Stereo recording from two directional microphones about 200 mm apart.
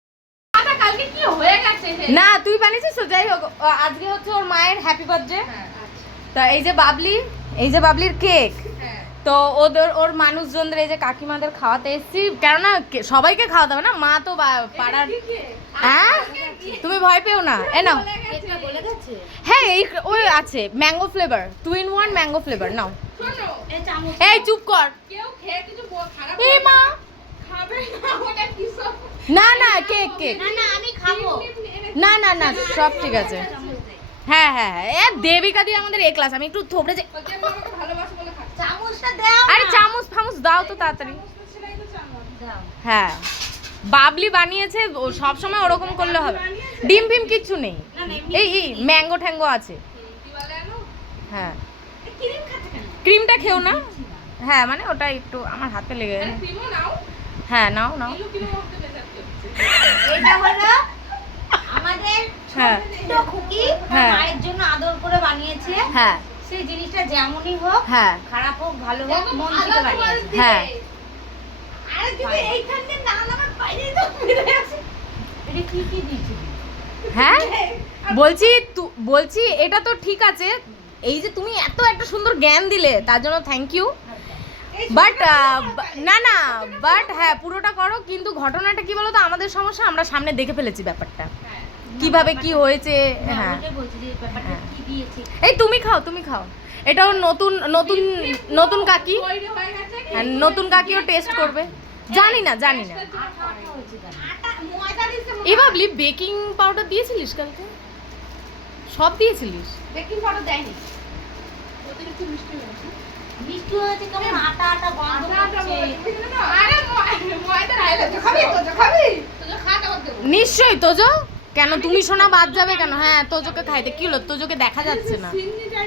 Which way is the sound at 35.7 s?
25° left (ahead or behind).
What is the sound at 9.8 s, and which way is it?
A woman's voice, 20° left (ahead or behind).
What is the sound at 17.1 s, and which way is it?
A woman's voice, 30° left (ahead or behind).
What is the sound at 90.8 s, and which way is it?
A child's voice, 25° left (ahead or behind).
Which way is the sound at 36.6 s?
45° left (ahead or behind).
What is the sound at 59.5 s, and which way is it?
A woman's voice, 10° left (ahead or behind).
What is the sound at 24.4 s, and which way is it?
A woman's voice, 20° left (ahead or behind).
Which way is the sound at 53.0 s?
30° left (ahead or behind).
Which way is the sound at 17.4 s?
15° left (ahead or behind).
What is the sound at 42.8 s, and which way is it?
A woman's voice, 10° left (ahead or behind).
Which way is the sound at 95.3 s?
15° left (ahead or behind).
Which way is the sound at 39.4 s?
Centre (ahead or behind).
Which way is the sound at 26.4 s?
15° right (ahead or behind).